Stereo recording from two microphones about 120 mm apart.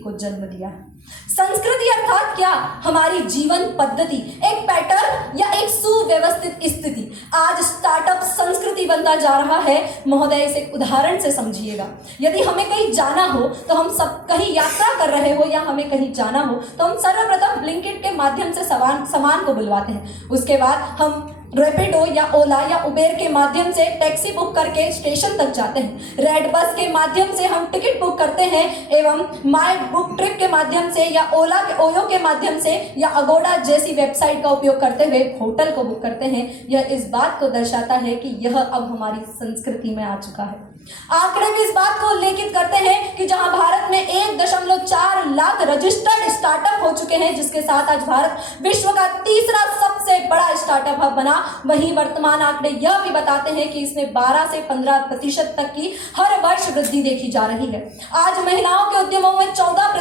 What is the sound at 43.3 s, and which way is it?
A woman's voice, 45° right (ahead or behind).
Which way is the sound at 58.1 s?
40° right (ahead or behind).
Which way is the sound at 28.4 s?
45° right (ahead or behind).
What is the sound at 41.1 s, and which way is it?
A woman's voice, 45° right (ahead or behind).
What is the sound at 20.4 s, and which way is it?
A woman's voice, 45° right (ahead or behind).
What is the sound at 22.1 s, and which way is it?
A woman's voice, 45° right (ahead or behind).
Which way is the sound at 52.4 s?
45° right (ahead or behind).